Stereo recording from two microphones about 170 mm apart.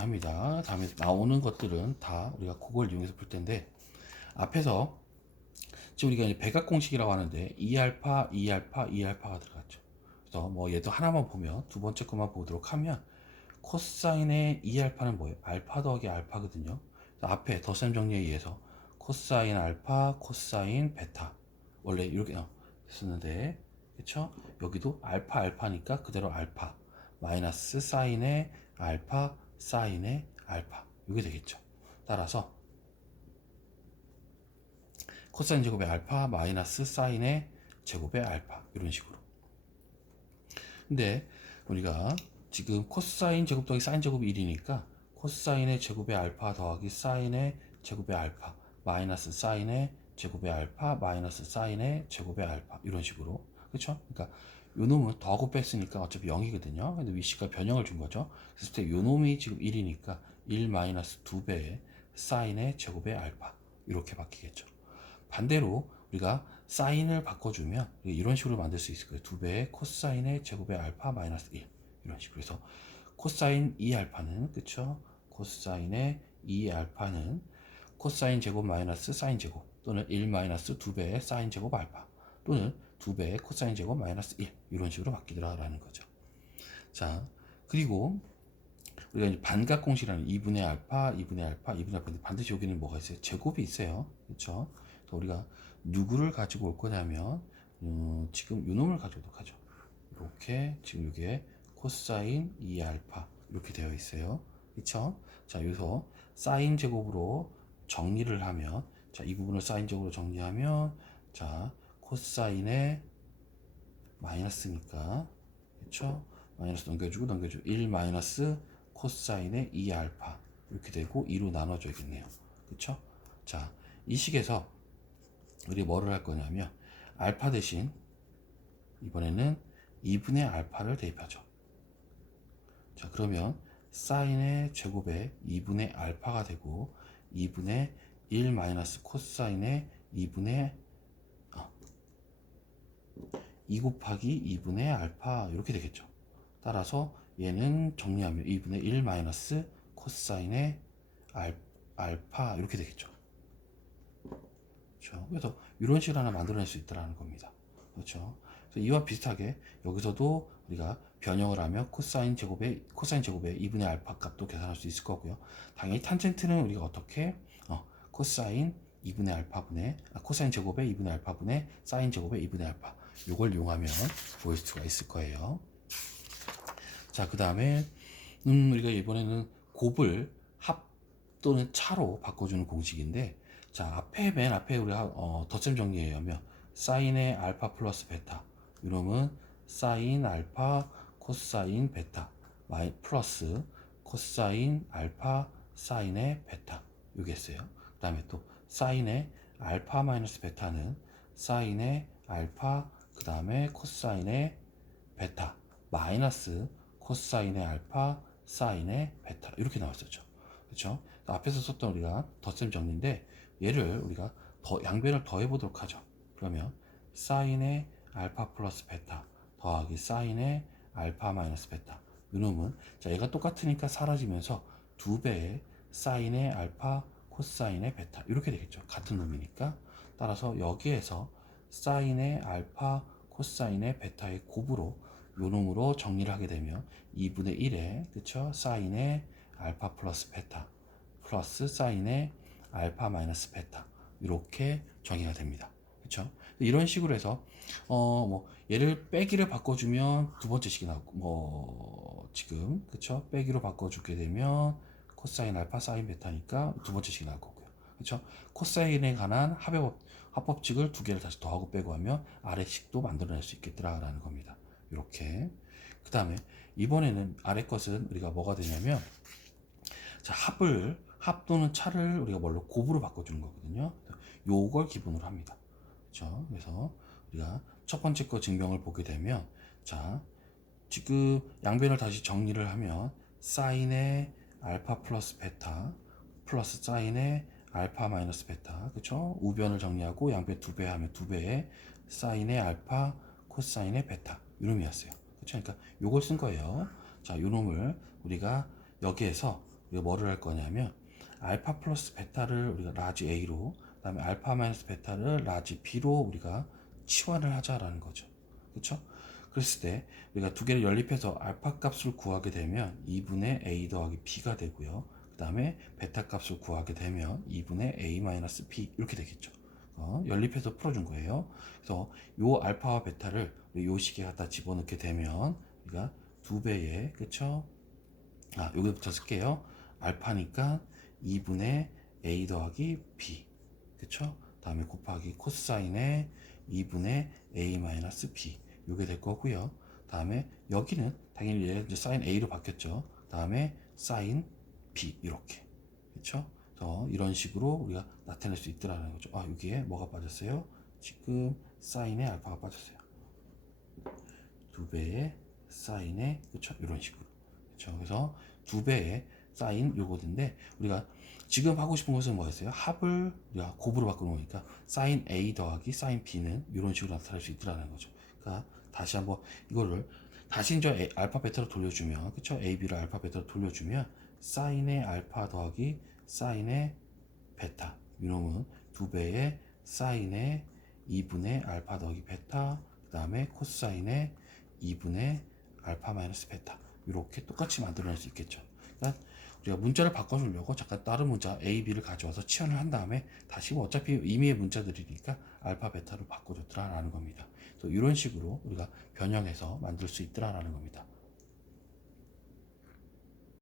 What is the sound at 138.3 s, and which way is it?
Speech, 45° left (ahead or behind).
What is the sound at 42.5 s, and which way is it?
Speech, 45° left (ahead or behind).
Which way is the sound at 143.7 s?
45° left (ahead or behind).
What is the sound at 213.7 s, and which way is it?
Speech, 40° left (ahead or behind).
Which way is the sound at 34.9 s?
50° left (ahead or behind).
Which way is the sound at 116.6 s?
40° left (ahead or behind).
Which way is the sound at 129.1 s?
50° left (ahead or behind).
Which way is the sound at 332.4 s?
45° left (ahead or behind).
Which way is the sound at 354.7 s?
40° left (ahead or behind).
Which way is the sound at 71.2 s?
45° left (ahead or behind).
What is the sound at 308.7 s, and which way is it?
Speech, 45° left (ahead or behind).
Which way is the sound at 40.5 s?
45° left (ahead or behind).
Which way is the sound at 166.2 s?
45° left (ahead or behind).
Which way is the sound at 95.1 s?
45° left (ahead or behind).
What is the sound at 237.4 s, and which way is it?
Speech, 40° left (ahead or behind).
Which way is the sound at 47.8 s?
40° left (ahead or behind).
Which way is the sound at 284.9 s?
40° left (ahead or behind).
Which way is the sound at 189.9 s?
40° left (ahead or behind).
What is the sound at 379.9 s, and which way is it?
Speech, 45° left (ahead or behind).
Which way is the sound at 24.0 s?
35° left (ahead or behind).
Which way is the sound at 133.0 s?
45° left (ahead or behind).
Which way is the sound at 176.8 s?
45° left (ahead or behind).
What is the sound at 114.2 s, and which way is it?
Speech, 45° left (ahead or behind).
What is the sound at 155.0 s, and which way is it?
Speech, 45° left (ahead or behind).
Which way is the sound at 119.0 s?
40° left (ahead or behind).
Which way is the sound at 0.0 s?
45° left (ahead or behind).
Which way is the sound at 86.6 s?
55° left (ahead or behind).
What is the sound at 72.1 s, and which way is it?
Speech, 40° left (ahead or behind).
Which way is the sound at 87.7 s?
50° left (ahead or behind).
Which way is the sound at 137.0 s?
45° left (ahead or behind).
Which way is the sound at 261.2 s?
40° left (ahead or behind).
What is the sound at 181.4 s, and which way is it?
Speech, 45° left (ahead or behind).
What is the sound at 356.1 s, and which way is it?
Speech, 40° left (ahead or behind).